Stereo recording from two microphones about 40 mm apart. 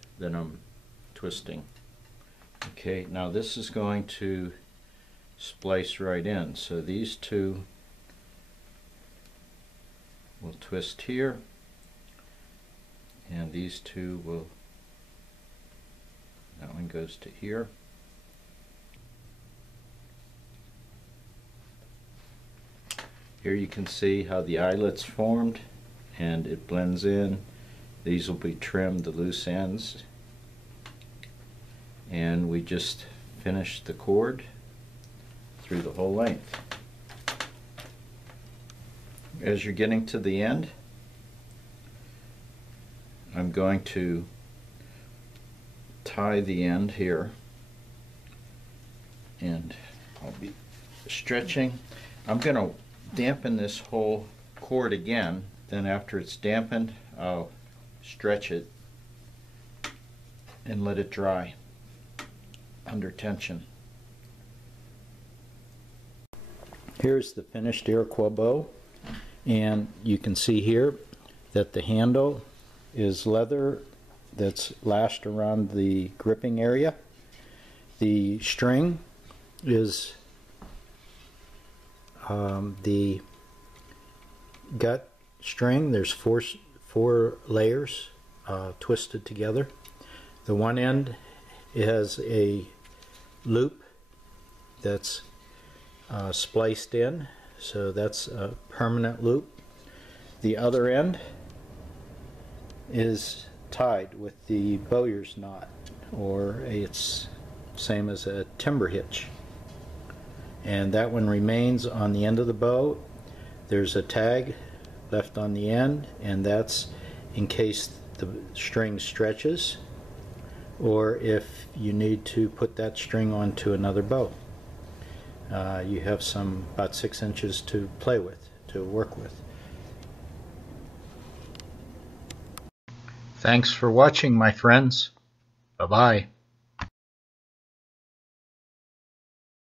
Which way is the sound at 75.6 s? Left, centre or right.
Left.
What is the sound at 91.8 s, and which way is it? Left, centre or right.
Speech, centre.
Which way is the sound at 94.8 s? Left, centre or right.
Centre.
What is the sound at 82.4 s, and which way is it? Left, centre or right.
Speech, centre.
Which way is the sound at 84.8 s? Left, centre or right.
Centre.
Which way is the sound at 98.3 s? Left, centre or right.
Left.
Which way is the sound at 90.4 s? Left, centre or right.
Left.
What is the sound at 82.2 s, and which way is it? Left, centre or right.
Tick, left.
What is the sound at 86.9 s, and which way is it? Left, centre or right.
Speech, left.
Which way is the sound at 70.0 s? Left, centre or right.
Centre.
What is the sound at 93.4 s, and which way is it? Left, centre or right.
Speech, centre.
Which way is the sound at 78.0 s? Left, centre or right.
Centre.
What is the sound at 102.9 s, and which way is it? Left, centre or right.
Speech, centre.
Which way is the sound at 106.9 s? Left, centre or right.
Centre.